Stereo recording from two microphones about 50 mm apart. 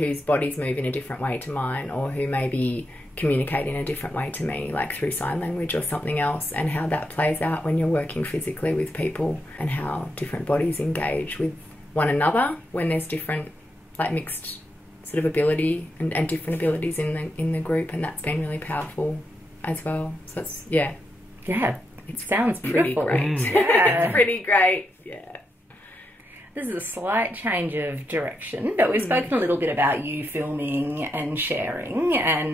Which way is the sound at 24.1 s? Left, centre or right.
Left.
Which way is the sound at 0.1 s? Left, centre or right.
Left.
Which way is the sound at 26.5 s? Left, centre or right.
Right.